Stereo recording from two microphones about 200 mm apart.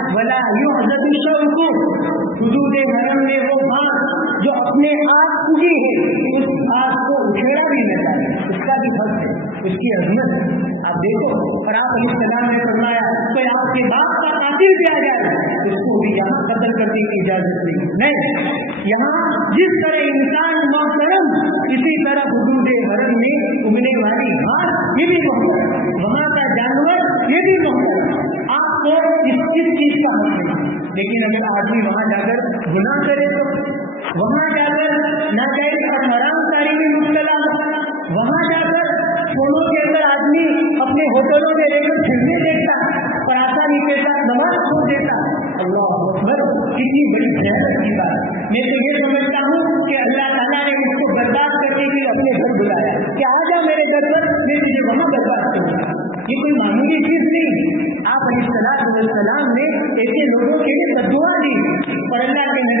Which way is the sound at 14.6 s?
40° right (ahead or behind).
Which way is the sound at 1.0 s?
40° right (ahead or behind).